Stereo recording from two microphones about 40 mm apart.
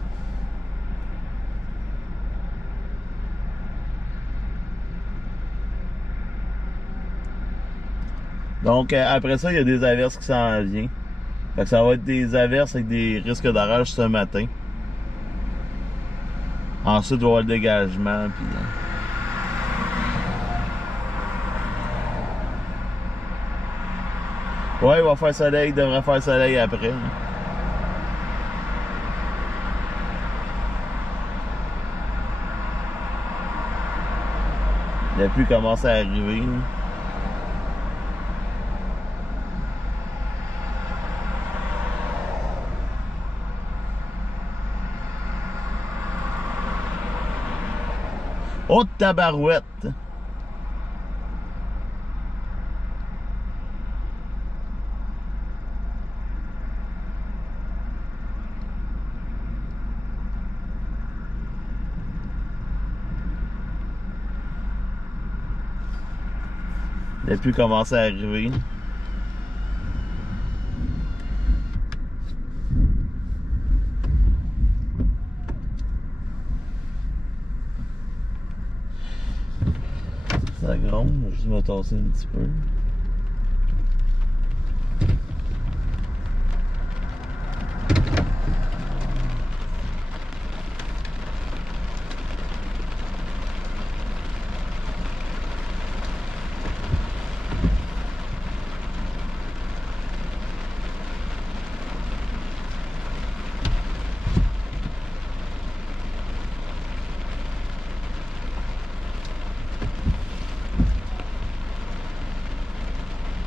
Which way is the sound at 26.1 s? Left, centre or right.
Centre.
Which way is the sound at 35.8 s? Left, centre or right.
Centre.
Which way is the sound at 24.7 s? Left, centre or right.
Right.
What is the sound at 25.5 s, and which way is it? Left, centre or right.
Speech, right.